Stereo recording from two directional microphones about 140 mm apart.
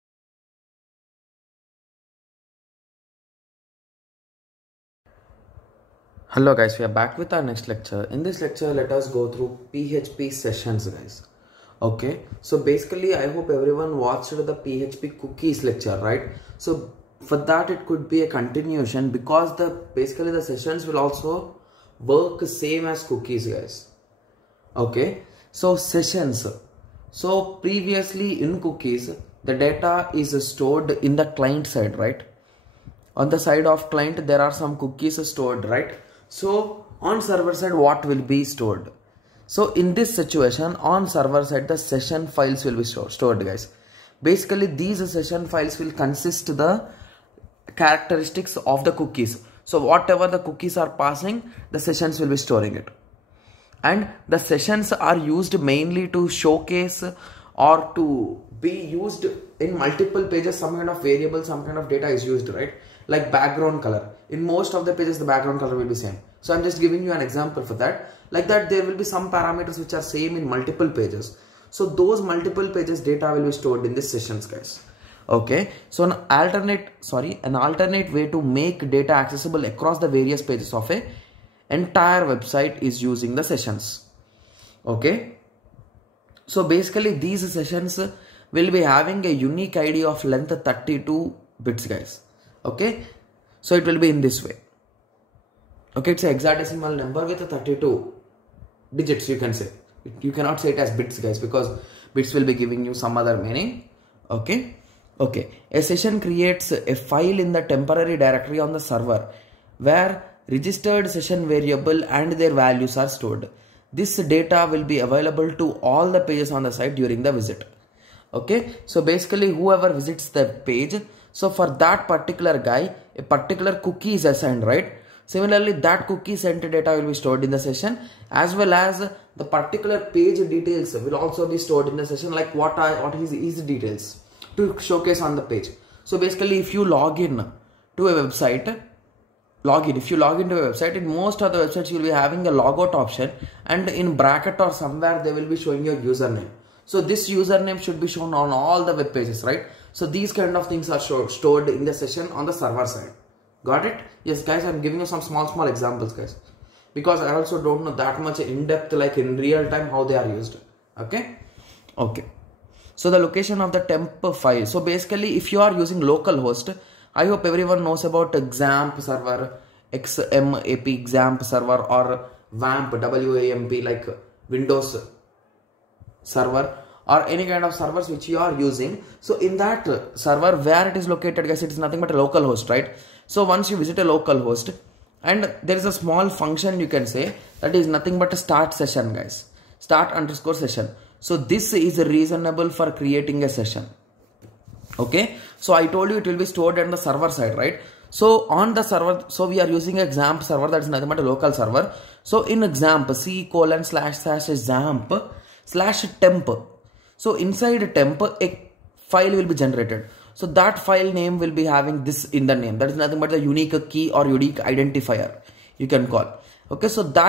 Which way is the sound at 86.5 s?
35° right (ahead or behind).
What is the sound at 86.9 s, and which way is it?
Speech, 40° right (ahead or behind).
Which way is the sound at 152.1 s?
30° right (ahead or behind).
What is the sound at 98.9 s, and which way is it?
Speech, 40° right (ahead or behind).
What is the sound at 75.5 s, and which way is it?
Speech, 40° right (ahead or behind).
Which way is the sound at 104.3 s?
45° right (ahead or behind).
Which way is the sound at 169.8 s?
45° right (ahead or behind).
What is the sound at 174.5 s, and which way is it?
Speech, 40° right (ahead or behind).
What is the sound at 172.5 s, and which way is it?
Speech, 30° right (ahead or behind).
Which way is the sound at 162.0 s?
50° right (ahead or behind).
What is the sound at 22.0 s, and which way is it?
A man's voice, 35° right (ahead or behind).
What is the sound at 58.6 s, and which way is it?
Speech, 15° right (ahead or behind).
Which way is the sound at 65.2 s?
25° right (ahead or behind).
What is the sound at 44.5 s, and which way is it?
Speech, 25° right (ahead or behind).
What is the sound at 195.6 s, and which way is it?
Speech, 40° right (ahead or behind).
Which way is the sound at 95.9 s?
45° right (ahead or behind).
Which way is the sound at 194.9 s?
40° right (ahead or behind).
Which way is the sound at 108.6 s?
50° right (ahead or behind).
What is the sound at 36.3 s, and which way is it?
A man's voice, centre (ahead or behind).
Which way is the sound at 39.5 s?
35° right (ahead or behind).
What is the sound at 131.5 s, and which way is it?
A man's voice, 35° right (ahead or behind).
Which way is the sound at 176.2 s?
40° right (ahead or behind).